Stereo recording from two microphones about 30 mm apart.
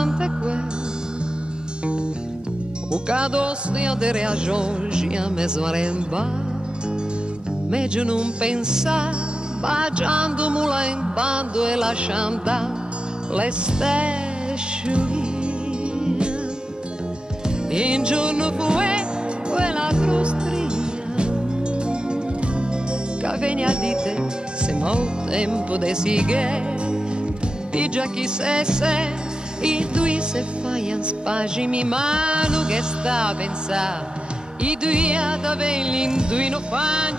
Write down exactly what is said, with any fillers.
O cardoço de reagiões a mesoremba, meglio non pensare, baciando mula in bando e lasciando le stelle in giorno fu quella crostria che venne a dite se mo tempo de sighe pigia chi se se i due se faian spagi mi mano che sta a pensare i due ad averli in due non fanno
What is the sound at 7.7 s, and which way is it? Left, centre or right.
Music, right.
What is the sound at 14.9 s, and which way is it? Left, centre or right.
Music, right.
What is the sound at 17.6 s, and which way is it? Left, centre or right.
Music, right.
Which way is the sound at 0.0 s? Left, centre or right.
Right.